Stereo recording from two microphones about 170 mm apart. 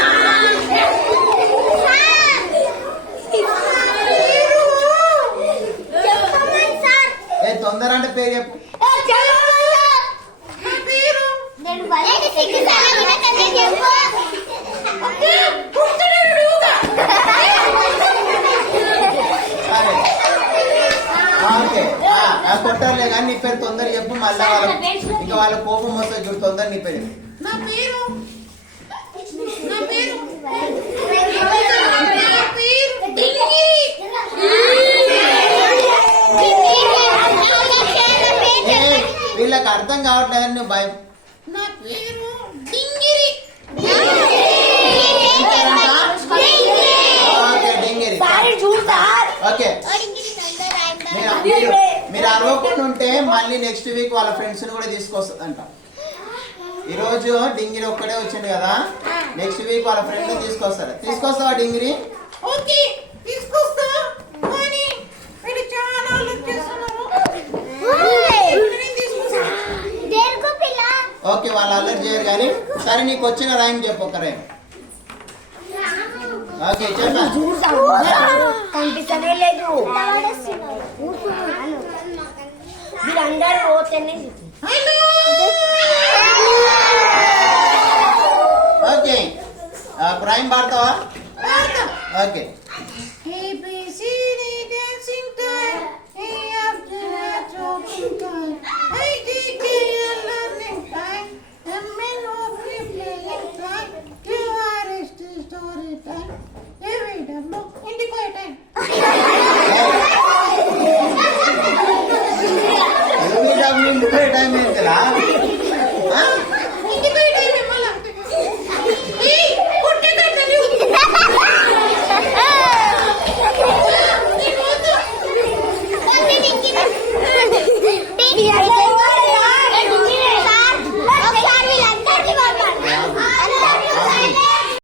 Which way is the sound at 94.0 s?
20° right (ahead or behind).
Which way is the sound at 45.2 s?
35° left (ahead or behind).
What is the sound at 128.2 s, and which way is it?
Children playing, 10° right (ahead or behind).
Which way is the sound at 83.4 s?
30° right (ahead or behind).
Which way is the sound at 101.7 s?
20° right (ahead or behind).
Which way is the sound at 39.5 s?
25° right (ahead or behind).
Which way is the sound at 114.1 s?
20° right (ahead or behind).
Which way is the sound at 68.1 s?
20° left (ahead or behind).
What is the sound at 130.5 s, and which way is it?
Children playing, 25° left (ahead or behind).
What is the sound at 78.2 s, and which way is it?
A child's voice, 30° left (ahead or behind).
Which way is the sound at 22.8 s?
20° right (ahead or behind).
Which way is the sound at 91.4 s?
20° right (ahead or behind).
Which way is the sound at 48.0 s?
20° right (ahead or behind).